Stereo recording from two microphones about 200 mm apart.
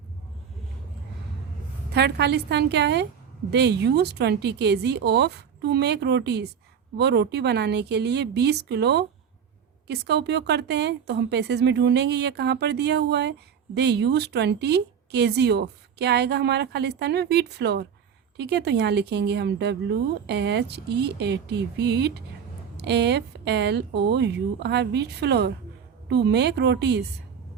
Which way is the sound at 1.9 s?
55° right (ahead or behind).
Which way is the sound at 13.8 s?
55° right (ahead or behind).